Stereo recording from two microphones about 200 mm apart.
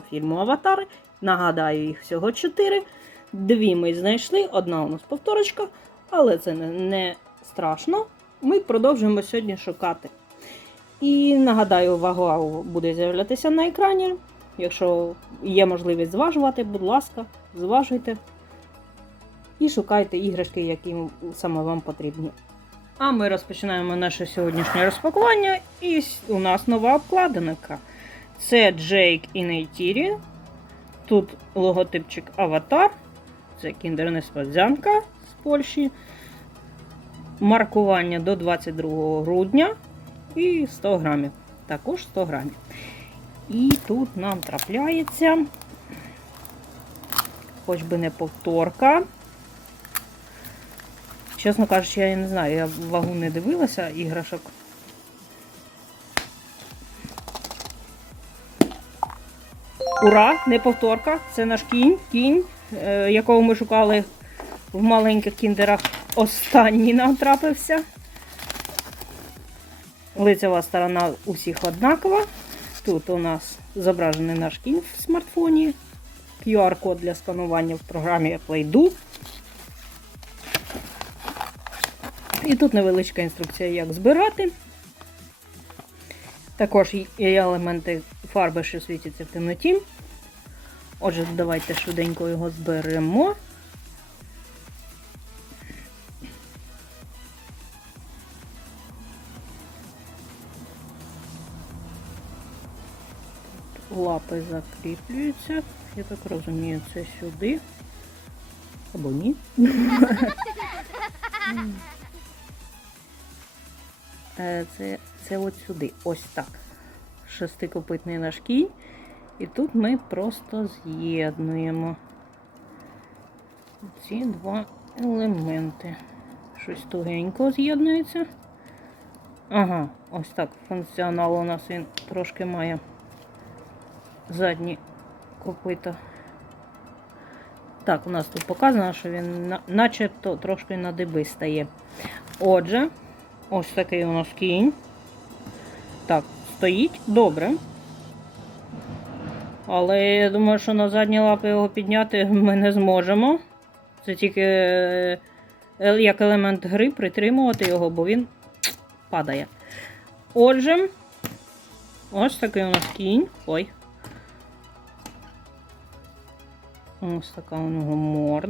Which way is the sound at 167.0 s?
5° left (ahead or behind).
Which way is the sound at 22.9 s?
5° left (ahead or behind).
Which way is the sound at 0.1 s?
10° left (ahead or behind).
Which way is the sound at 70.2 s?
5° left (ahead or behind).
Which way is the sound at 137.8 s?
5° left (ahead or behind).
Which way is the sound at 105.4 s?
10° left (ahead or behind).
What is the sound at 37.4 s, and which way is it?
Speech, 5° left (ahead or behind).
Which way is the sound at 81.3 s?
Centre (ahead or behind).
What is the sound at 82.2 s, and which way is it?
Speech, 10° left (ahead or behind).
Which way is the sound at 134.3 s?
10° left (ahead or behind).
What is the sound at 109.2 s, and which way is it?
Speech, 10° left (ahead or behind).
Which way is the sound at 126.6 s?
5° left (ahead or behind).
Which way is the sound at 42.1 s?
5° left (ahead or behind).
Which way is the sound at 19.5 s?
15° left (ahead or behind).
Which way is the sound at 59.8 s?
Centre (ahead or behind).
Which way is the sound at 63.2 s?
5° left (ahead or behind).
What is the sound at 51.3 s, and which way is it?
Speech, 10° left (ahead or behind).